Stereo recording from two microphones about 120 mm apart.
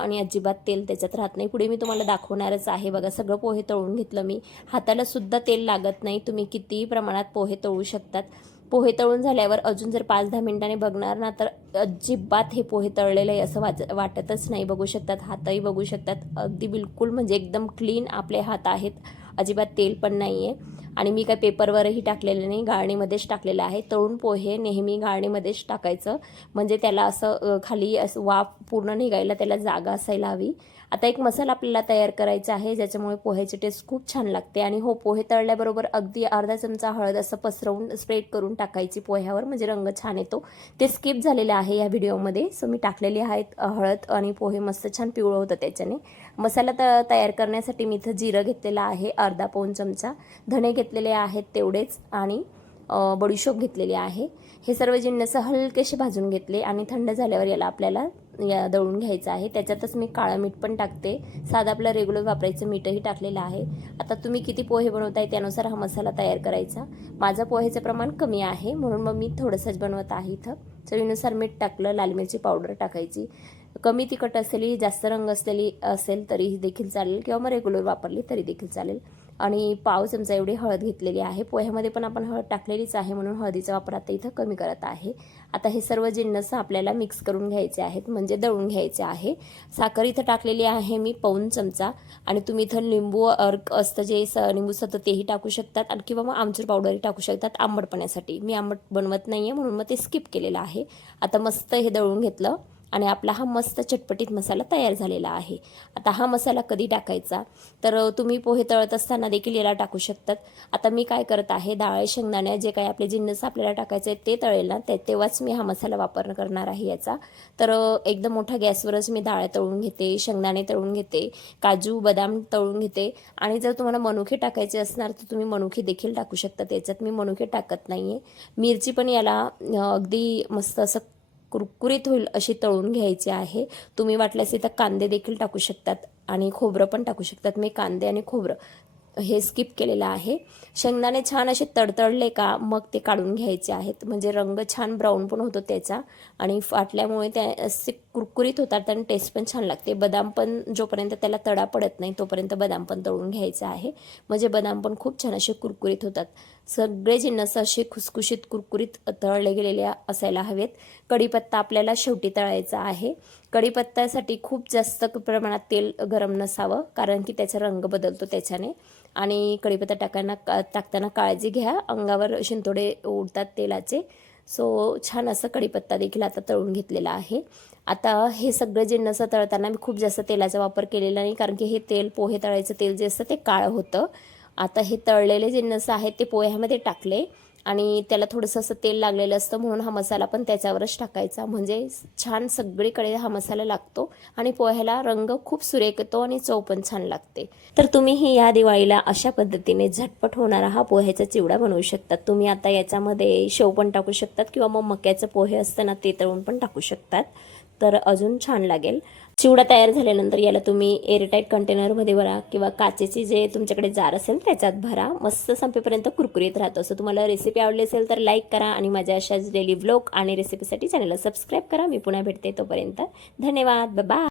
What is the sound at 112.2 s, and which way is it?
A woman's voice, 35° left (ahead or behind).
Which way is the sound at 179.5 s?
25° left (ahead or behind).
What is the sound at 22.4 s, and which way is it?
A woman's voice, 40° left (ahead or behind).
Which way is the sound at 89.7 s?
35° left (ahead or behind).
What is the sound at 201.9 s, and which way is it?
A woman's voice, 75° left (ahead or behind).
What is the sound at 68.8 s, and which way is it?
A woman's voice, 20° left (ahead or behind).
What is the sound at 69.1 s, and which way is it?
A woman's voice, 30° left (ahead or behind).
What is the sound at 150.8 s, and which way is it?
Speech, 30° left (ahead or behind).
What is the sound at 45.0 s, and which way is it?
A woman's voice, 20° left (ahead or behind).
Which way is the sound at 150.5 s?
15° left (ahead or behind).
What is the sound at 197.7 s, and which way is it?
A woman's voice, 65° left (ahead or behind).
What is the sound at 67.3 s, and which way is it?
A woman's voice, 30° left (ahead or behind).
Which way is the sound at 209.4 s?
55° left (ahead or behind).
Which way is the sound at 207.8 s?
75° left (ahead or behind).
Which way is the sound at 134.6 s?
35° left (ahead or behind).